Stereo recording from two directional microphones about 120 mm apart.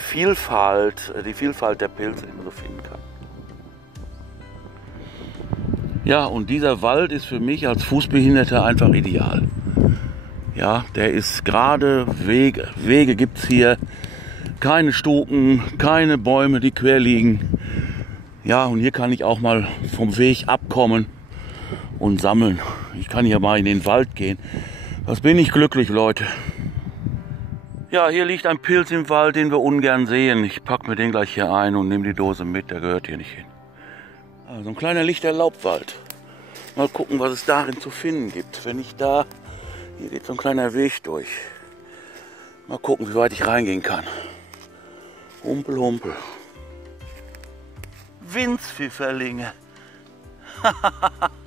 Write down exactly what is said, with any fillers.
Vielfalt, die Vielfalt der Pilze, die man so finden kann. Ja, und dieser Wald ist für mich als Fußbehinderter einfach ideal. Ja, der ist gerade, Wege, Wege gibt es hier, keine Stuken, keine Bäume, die quer liegen. Ja, und hier kann ich auch mal vom Weg abkommen und sammeln. Ich kann hier mal in den Wald gehen. Das bin ich glücklich, Leute. Ja, hier liegt ein Pilz im Wald, den wir ungern sehen. Ich packe mir den gleich hier ein und nehme die Dose mit, der gehört hier nicht hin. Also ein kleiner lichter Laubwald. Mal gucken, was es darin zu finden gibt. Wenn ich da, hier geht so ein kleiner Weg durch. Mal gucken, wie weit ich reingehen kann. Humpel, humpel. Winzpfifferlinge.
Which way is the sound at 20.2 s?
35° left (ahead or behind).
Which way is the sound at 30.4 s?
45° right (ahead or behind).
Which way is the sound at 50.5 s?
5° left (ahead or behind).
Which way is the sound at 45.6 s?
30° left (ahead or behind).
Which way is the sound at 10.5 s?
30° left (ahead or behind).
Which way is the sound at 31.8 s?
Centre (ahead or behind).